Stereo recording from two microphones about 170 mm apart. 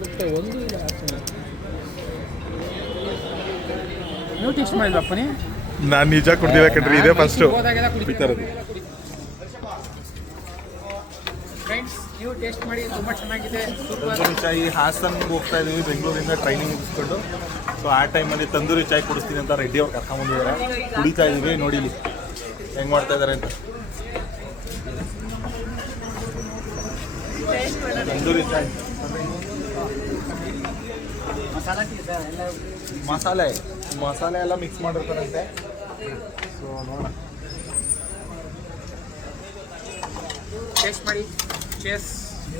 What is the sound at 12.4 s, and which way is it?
A man's voice, 5° left (ahead or behind).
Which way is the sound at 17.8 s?
15° left (ahead or behind).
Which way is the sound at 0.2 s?
15° right (ahead or behind).